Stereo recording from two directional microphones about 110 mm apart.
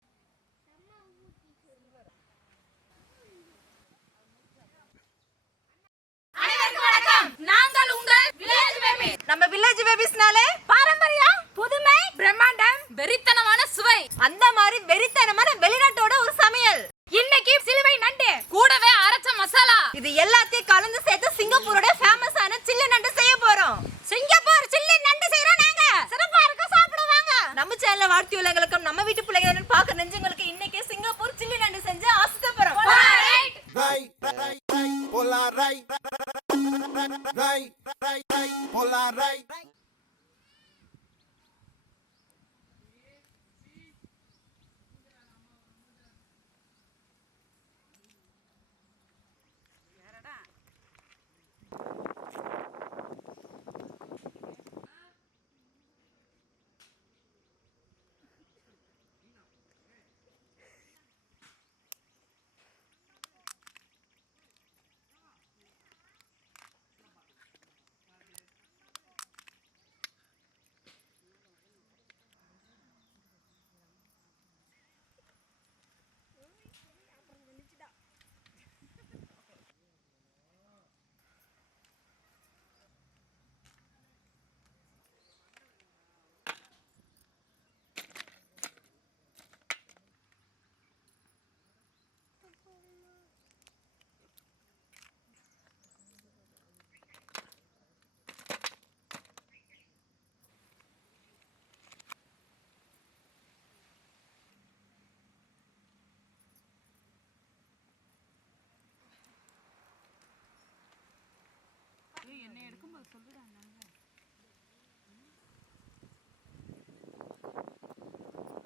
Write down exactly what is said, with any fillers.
நம்ம வில்லேஜ் பேபிஸ்னாலே பாரம்பரியம், புதுமை, பிரம்மாண்டம், வெறித்தனமான சுவை, அந்த மாதிரி வெறித்தனமான வெளிநாட்டோட ஒரு சமையல். இன்னைக்கு சிலுவை நண்டு கூடவே அரைச்ச மசாலா, இது எல்லாத்தையும் கலந்து சேர்த்து சிங்கப்பூரோட ஃபேமஸான சில்லி நண்டு செய்ய போறோம். சிங்கப்பூர் சில்லி நண்டு செய்யறோம் நாங்க. சிறப்பா இருக்க சாப்பிடுவாங்க. நம்ம சேனல்ல வாழ்த்தி உள்ளவங்களுக்கும் நம்ம வீட்டு பிள்ளைகளை பார்க்க நெஞ்சங்களுக்கு இன்னைக்கு சிங்கப்பூர் சில்லி நண்டு செஞ்சு ஆசித்த போறோம். என்ன எடுக்கும்போது சொல்லுடா நாங்க.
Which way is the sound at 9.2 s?
5° right (ahead or behind).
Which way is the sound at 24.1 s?
5° right (ahead or behind).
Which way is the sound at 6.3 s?
Centre (ahead or behind).